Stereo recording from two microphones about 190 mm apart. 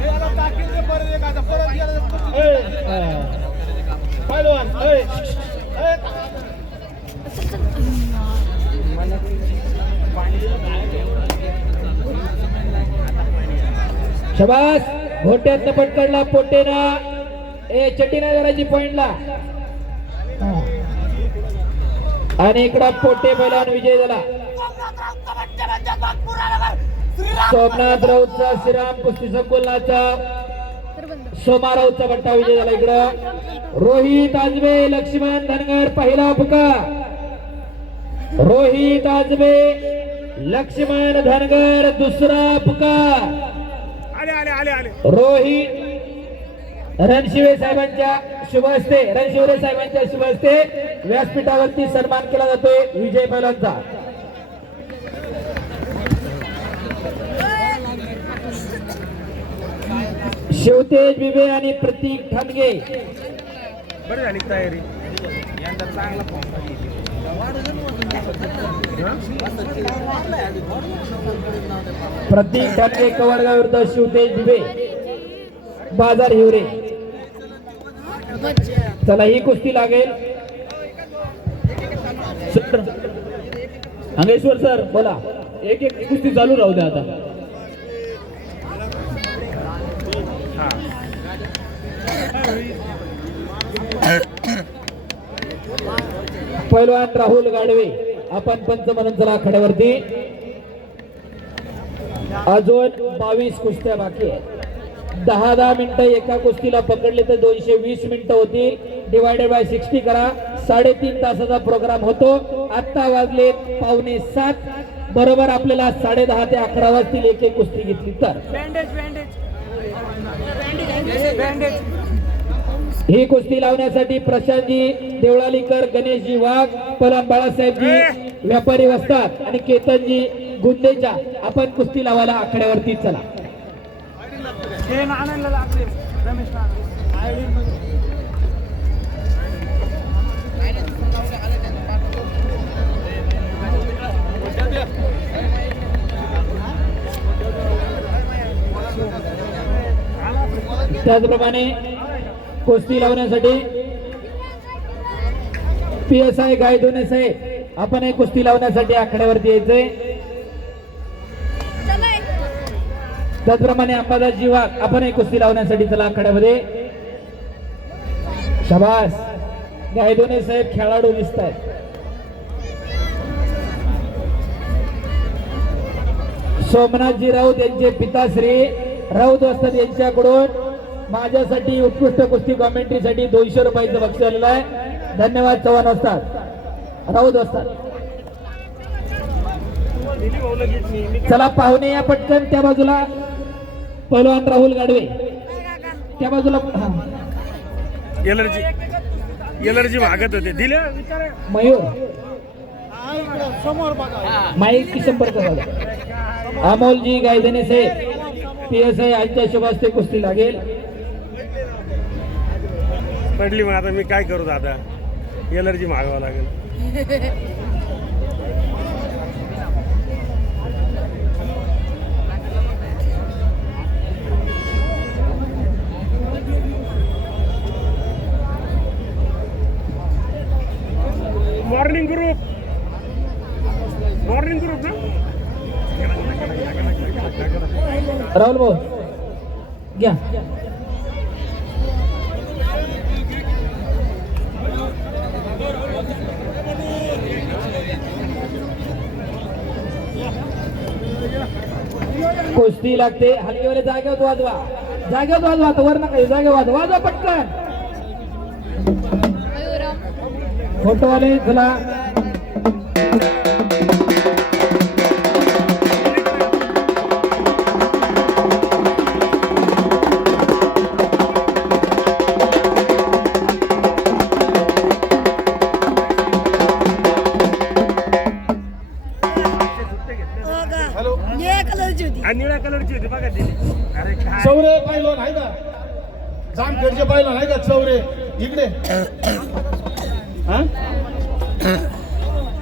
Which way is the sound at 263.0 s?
65° right (ahead or behind).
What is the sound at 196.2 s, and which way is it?
A man's voice, 30° right (ahead or behind).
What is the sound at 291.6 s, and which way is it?
Music, 55° right (ahead or behind).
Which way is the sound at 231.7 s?
50° left (ahead or behind).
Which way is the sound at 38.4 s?
35° right (ahead or behind).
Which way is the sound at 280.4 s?
45° right (ahead or behind).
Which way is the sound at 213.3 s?
55° left (ahead or behind).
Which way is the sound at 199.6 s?
65° left (ahead or behind).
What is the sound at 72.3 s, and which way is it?
A man's voice, 20° right (ahead or behind).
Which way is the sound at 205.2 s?
60° left (ahead or behind).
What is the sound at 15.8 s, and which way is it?
A man's voice, 35° right (ahead or behind).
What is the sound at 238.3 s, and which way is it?
Speech, 25° right (ahead or behind).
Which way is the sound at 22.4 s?
30° right (ahead or behind).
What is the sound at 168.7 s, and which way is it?
A man's voice, 25° right (ahead or behind).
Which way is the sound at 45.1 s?
35° right (ahead or behind).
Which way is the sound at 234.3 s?
50° left (ahead or behind).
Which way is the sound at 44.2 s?
60° left (ahead or behind).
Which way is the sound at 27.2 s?
20° left (ahead or behind).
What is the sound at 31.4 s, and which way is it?
A man's voice, 30° right (ahead or behind).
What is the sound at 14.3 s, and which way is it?
A man's voice, 30° right (ahead or behind).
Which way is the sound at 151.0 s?
30° right (ahead or behind).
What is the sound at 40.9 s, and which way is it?
A man's voice, 35° right (ahead or behind).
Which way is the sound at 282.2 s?
65° left (ahead or behind).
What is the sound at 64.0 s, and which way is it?
Speech, 60° left (ahead or behind).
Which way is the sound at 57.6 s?
55° left (ahead or behind).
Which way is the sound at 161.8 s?
45° left (ahead or behind).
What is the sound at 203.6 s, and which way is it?
Speech, 10° right (ahead or behind).